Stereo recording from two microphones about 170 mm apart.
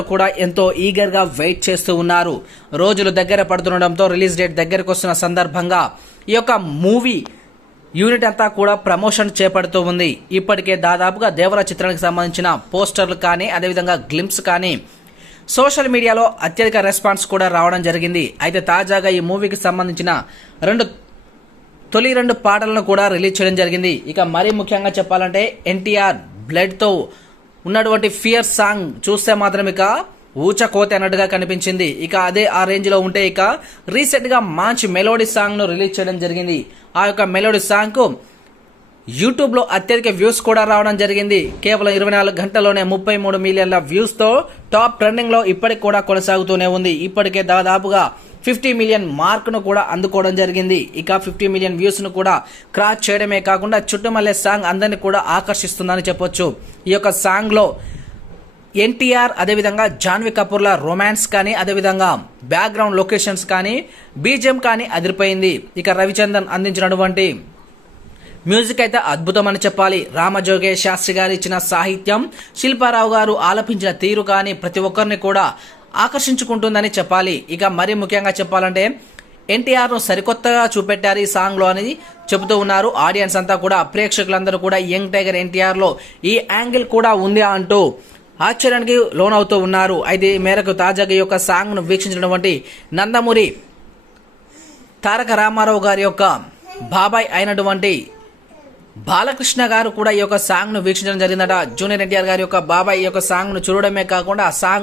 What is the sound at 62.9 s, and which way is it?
Speech, 5° right (ahead or behind).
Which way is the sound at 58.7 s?
Centre (ahead or behind).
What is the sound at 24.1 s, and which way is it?
Speech, 10° left (ahead or behind).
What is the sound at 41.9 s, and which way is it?
Speech, 5° right (ahead or behind).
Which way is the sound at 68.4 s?
5° right (ahead or behind).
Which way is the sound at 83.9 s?
Centre (ahead or behind).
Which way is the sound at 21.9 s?
10° right (ahead or behind).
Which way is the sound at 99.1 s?
Centre (ahead or behind).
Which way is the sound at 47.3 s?
Centre (ahead or behind).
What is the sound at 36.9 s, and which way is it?
Speech, centre (ahead or behind).